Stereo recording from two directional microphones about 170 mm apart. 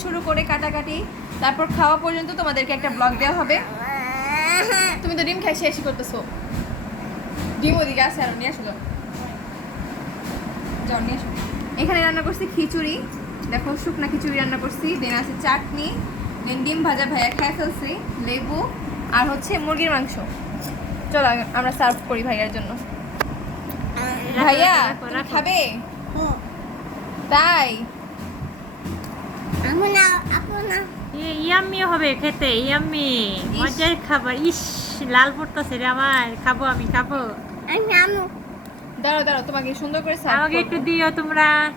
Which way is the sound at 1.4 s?
25° left (ahead or behind).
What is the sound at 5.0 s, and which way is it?
A woman's voice, 25° left (ahead or behind).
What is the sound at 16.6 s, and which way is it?
A woman's voice, 30° left (ahead or behind).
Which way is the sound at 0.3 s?
20° left (ahead or behind).